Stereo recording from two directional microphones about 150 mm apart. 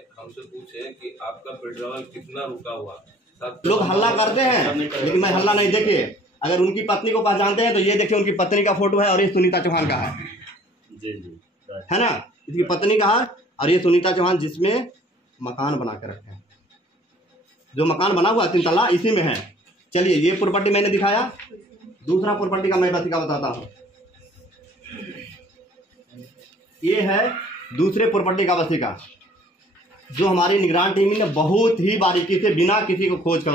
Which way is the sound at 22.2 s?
25° left (ahead or behind).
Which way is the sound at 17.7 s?
40° left (ahead or behind).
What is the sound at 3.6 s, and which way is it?
A man's voice, 45° left (ahead or behind).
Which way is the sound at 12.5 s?
35° left (ahead or behind).